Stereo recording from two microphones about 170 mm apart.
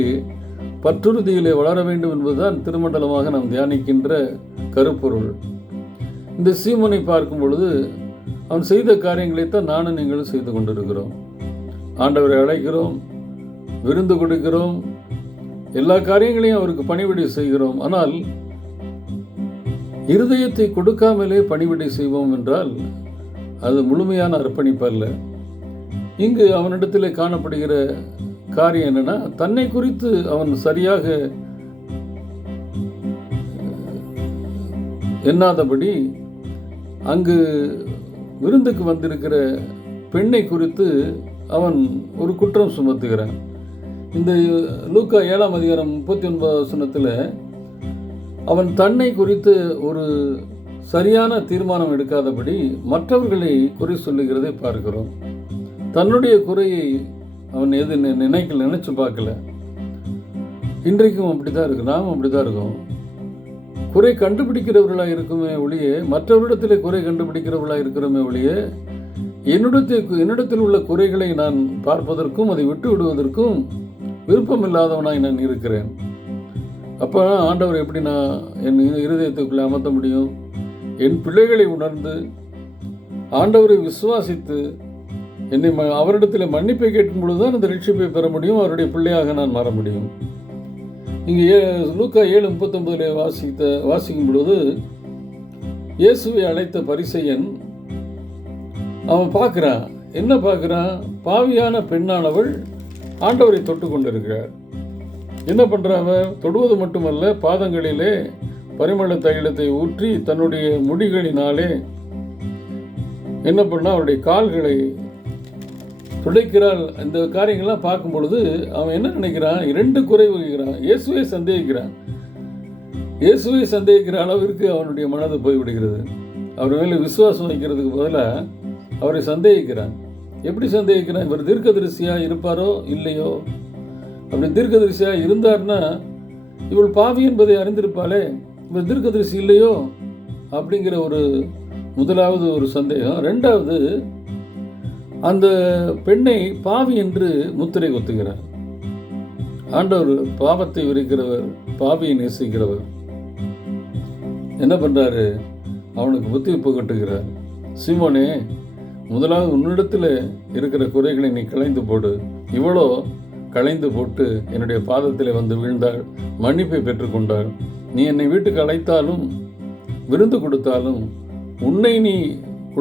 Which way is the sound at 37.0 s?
5° left (ahead or behind).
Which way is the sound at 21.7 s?
5° left (ahead or behind).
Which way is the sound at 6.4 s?
5° left (ahead or behind).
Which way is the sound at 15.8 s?
10° left (ahead or behind).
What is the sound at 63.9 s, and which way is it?
Speech, 10° left (ahead or behind).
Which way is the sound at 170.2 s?
10° left (ahead or behind).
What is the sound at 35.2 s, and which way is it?
Speech, 10° left (ahead or behind).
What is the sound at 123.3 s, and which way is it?
Speech, 15° left (ahead or behind).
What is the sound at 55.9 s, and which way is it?
Speech, 10° left (ahead or behind).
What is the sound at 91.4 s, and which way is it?
Speech, 20° left (ahead or behind).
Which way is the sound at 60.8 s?
10° left (ahead or behind).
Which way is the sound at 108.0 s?
5° left (ahead or behind).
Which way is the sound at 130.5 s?
15° left (ahead or behind).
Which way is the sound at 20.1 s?
5° left (ahead or behind).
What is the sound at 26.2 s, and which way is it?
Speech, 15° left (ahead or behind).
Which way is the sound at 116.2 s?
10° left (ahead or behind).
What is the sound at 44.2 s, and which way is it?
Speech, 15° left (ahead or behind).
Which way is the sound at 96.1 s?
20° left (ahead or behind).